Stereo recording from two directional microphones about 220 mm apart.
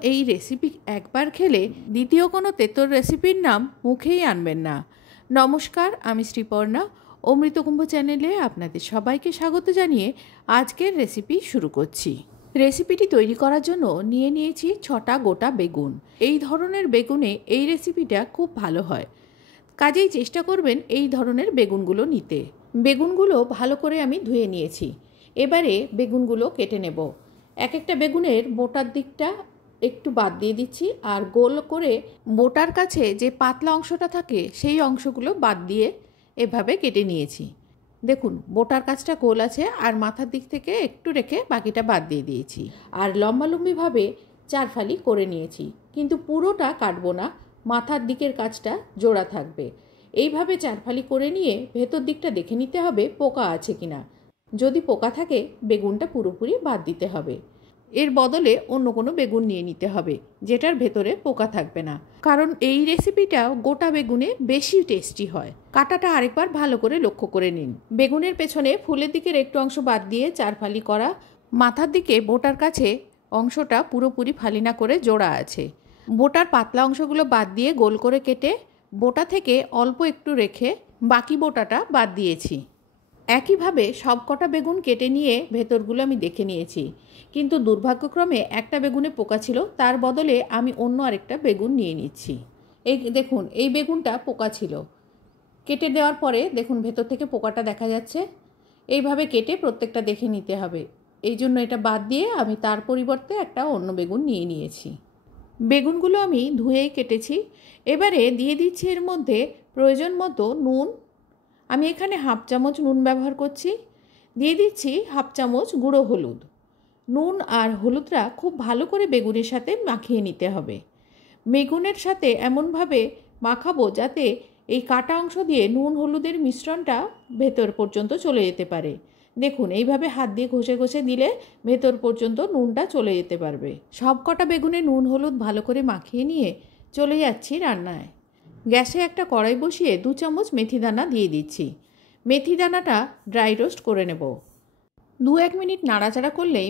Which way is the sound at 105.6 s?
30° left (ahead or behind).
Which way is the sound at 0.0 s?
40° left (ahead or behind).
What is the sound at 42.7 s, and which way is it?
A woman's voice, 25° left (ahead or behind).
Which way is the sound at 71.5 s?
45° left (ahead or behind).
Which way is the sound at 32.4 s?
40° left (ahead or behind).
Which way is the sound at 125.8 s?
25° left (ahead or behind).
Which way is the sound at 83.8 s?
35° left (ahead or behind).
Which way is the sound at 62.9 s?
40° left (ahead or behind).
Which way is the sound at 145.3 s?
35° left (ahead or behind).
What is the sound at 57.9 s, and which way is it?
A woman's voice, 35° left (ahead or behind).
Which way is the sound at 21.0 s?
40° left (ahead or behind).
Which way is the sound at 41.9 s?
40° left (ahead or behind).